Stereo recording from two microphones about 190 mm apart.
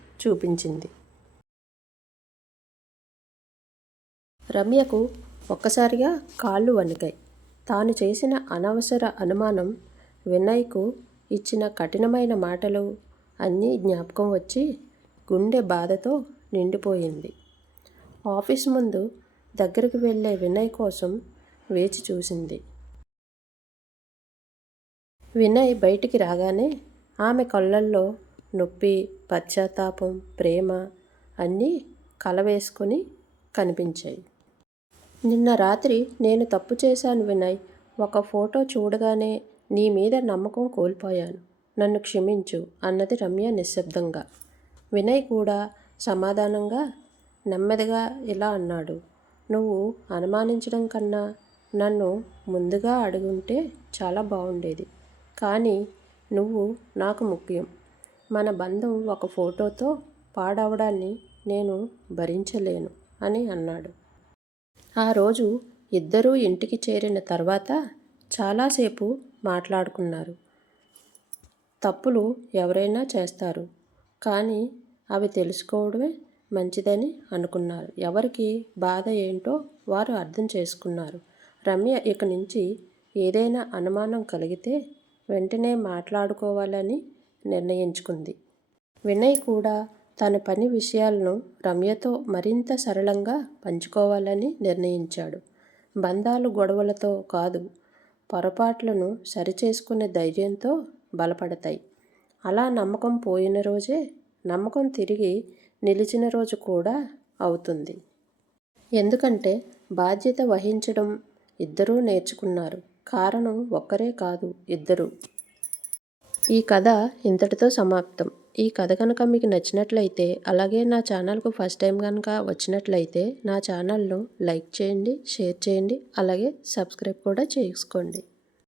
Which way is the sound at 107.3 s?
15° right (ahead or behind).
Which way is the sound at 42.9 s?
15° right (ahead or behind).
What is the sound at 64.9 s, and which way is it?
Speech, 20° right (ahead or behind).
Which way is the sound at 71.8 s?
15° right (ahead or behind).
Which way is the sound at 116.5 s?
15° right (ahead or behind).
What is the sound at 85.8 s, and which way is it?
A woman's voice, 15° right (ahead or behind).